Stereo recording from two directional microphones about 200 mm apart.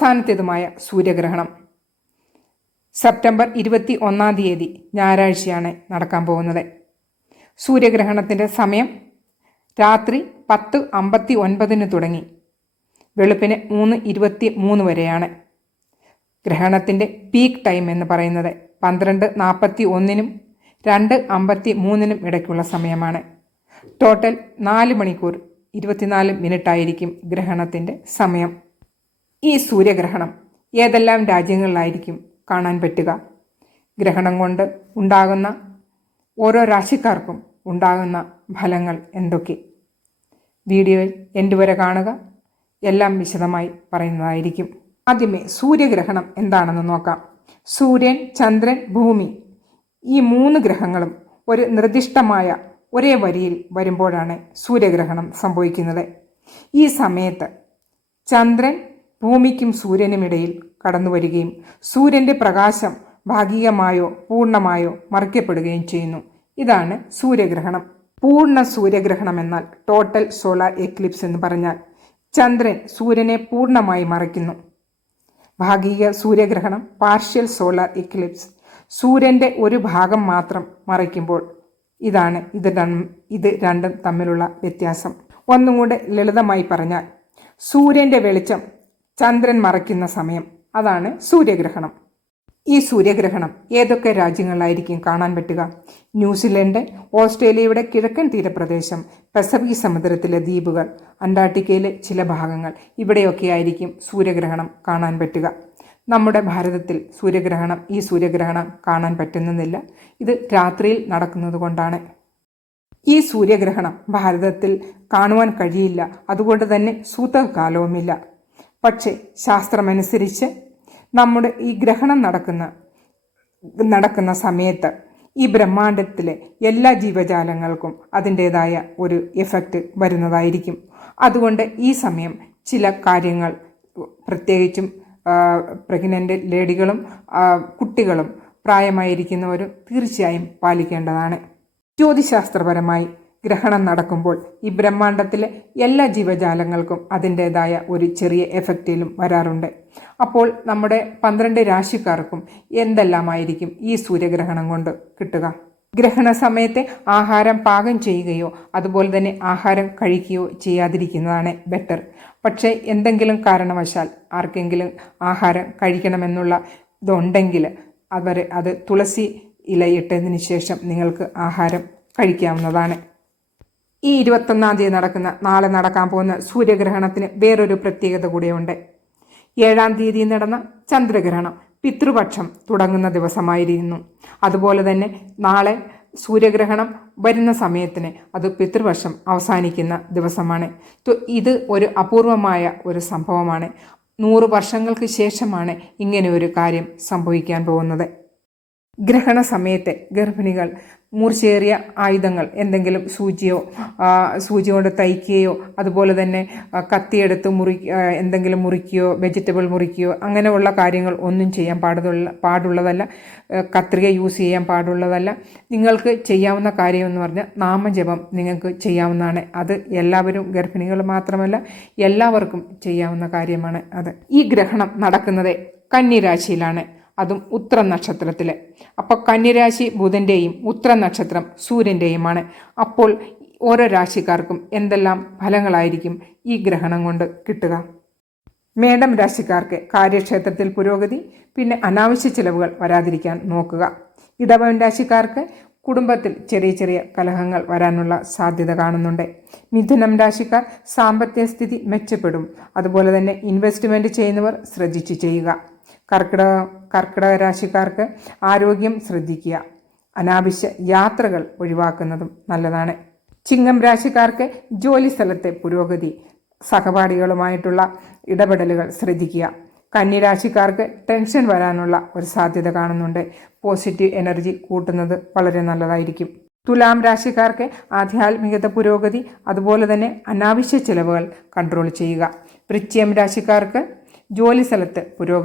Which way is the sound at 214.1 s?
5° left (ahead or behind).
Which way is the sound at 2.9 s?
5° left (ahead or behind).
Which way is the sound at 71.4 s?
15° left (ahead or behind).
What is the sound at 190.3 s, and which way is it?
Speech, 5° left (ahead or behind).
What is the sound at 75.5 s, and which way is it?
A woman's voice, 15° left (ahead or behind).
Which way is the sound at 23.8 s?
Centre (ahead or behind).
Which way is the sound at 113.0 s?
15° left (ahead or behind).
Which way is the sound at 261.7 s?
15° left (ahead or behind).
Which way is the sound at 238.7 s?
15° left (ahead or behind).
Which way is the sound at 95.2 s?
15° left (ahead or behind).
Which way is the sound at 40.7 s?
5° left (ahead or behind).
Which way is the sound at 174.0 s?
10° left (ahead or behind).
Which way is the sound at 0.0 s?
5° left (ahead or behind).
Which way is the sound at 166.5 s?
10° left (ahead or behind).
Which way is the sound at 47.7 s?
15° left (ahead or behind).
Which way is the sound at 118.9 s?
15° left (ahead or behind).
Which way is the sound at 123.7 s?
15° left (ahead or behind).